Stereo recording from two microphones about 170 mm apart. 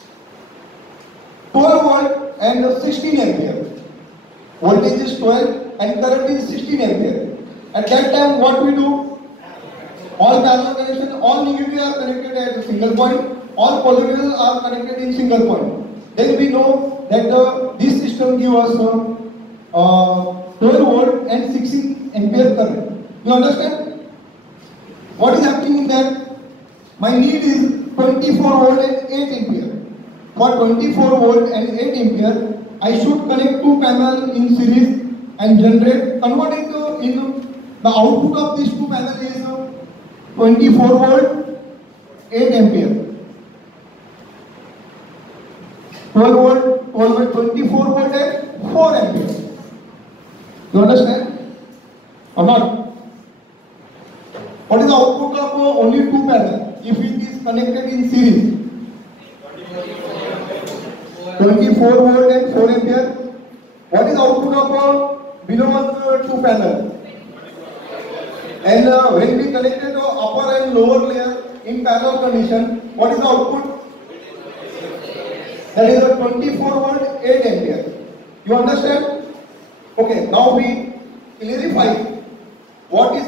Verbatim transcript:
twelve volt and sixteen ampere. Voltage is twelve and current is sixteen ampere. At that time, what we do? All parallel connection, all negative are connected at a single point, all positive are connected in single point. Then we know that uh, this system gives us uh, uh, twelve volt and sixteen ampere current. You understand? What is happening in that? My need is twenty-four volt and eight ampere. For twenty-four volt and eight ampere, I should connect two panels in series and generate, convert it uh, in the output of these two panels is uh, twenty-four volt, eight ampere. twelve volt, twelve volt, twenty-four volt and four ampere. You understand? Or not? What is the output of uh, only two panels if it is connected in series? twenty-four volt and four ampere. What is the output of uh, below uh, two panels? And uh, when we connected the upper and lower layer in parallel condition, what is the output? That is a twenty-four volt, eight ampere. You understand? Okay, now we clarify what is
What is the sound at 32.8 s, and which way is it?
A woman's voice, 40° right (ahead or behind).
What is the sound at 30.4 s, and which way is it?
A man's voice, 20° right (ahead or behind).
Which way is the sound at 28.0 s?
20° right (ahead or behind).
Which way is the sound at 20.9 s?
35° right (ahead or behind).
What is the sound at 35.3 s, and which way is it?
A woman's voice, 30° right (ahead or behind).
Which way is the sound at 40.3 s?
10° right (ahead or behind).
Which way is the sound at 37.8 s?
30° right (ahead or behind).